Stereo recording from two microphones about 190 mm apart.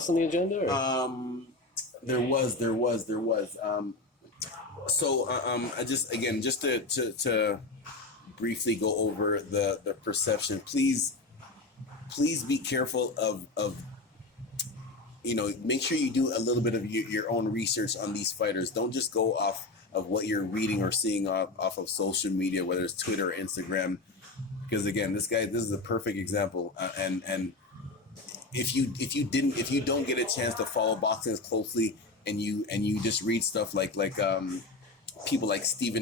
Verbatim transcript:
on the agenda? Or? Um, there was, there was, there was. Um, so uh, um, I just again, just to, to to briefly go over the the perception. Please, please be careful of of. You know, make sure you do a little bit of your, your own research on these fighters. Don't just go off of what you're reading or seeing off, off of social media, whether it's Twitter or Instagram. Because again, this guy, this is a perfect example. Uh, and and if you if you didn't if you don't get a chance to follow boxing as closely, and you and you just read stuff like like um, people like Stephen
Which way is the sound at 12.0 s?
65° left (ahead or behind).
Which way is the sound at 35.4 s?
60° left (ahead or behind).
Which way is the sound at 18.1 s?
60° left (ahead or behind).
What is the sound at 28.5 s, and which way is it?
Speech, 65° left (ahead or behind).